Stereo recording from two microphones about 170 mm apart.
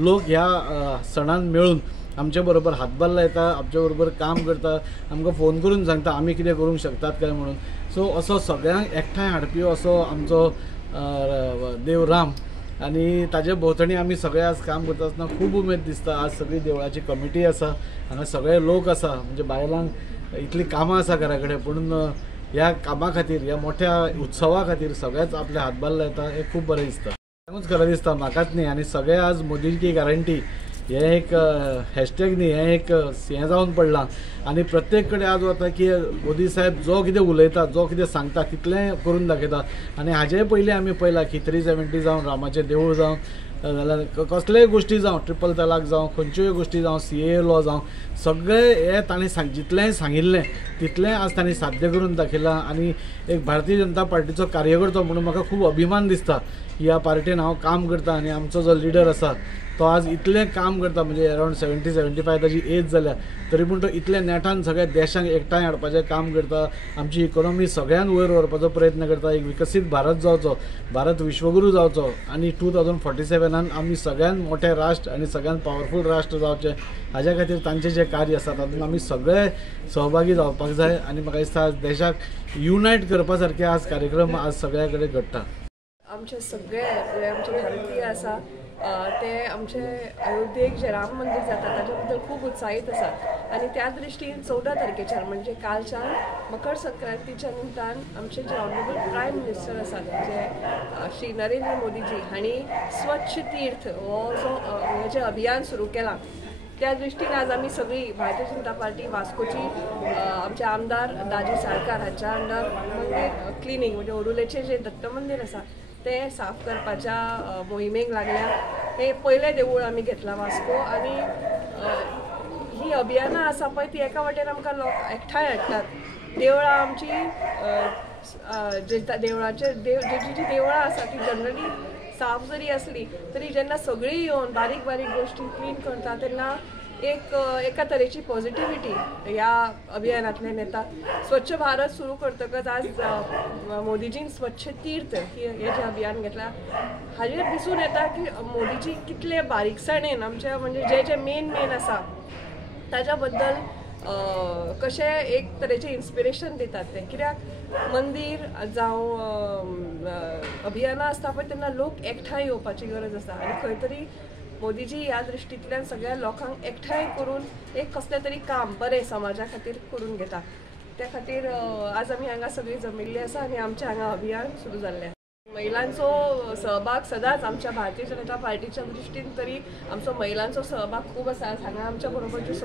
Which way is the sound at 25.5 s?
5° right (ahead or behind).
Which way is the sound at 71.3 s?
Centre (ahead or behind).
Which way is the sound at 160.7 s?
5° right (ahead or behind).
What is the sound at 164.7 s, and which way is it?
A woman's voice, 5° right (ahead or behind).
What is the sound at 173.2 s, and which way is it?
A woman's voice, centre (ahead or behind).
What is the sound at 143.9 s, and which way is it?
Speech, centre (ahead or behind).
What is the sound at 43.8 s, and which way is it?
Speech, 30° left (ahead or behind).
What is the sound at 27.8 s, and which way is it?
Speech, centre (ahead or behind).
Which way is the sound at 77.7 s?
20° left (ahead or behind).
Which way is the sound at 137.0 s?
Centre (ahead or behind).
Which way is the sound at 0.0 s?
Centre (ahead or behind).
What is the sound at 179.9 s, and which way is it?
A woman's voice, 5° right (ahead or behind).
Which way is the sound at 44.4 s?
Centre (ahead or behind).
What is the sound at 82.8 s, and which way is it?
A man's voice, centre (ahead or behind).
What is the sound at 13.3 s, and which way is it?
Speech, 5° right (ahead or behind).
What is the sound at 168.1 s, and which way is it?
A woman's voice, centre (ahead or behind).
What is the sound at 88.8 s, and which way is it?
A man's voice, 5° right (ahead or behind).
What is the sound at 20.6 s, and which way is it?
Speech, centre (ahead or behind).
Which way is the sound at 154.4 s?
Centre (ahead or behind).